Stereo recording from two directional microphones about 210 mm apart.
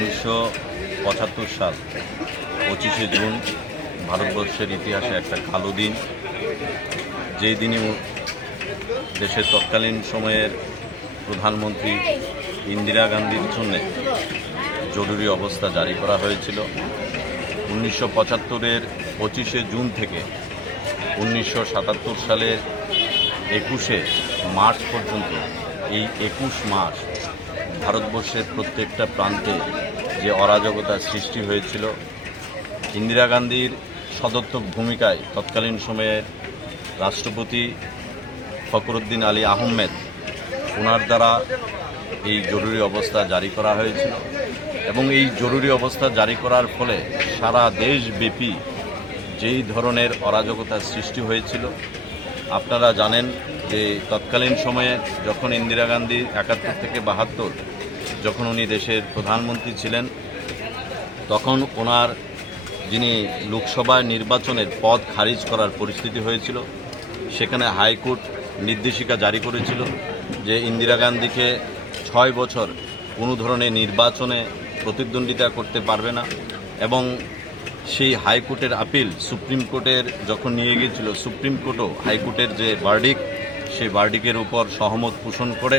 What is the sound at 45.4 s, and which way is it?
A man's voice, 20° right (ahead or behind).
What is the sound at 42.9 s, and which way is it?
A man's voice, 25° right (ahead or behind).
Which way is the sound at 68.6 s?
25° right (ahead or behind).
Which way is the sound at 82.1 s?
25° right (ahead or behind).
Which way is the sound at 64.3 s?
25° right (ahead or behind).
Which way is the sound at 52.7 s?
20° right (ahead or behind).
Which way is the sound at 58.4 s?
25° right (ahead or behind).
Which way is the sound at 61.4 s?
25° right (ahead or behind).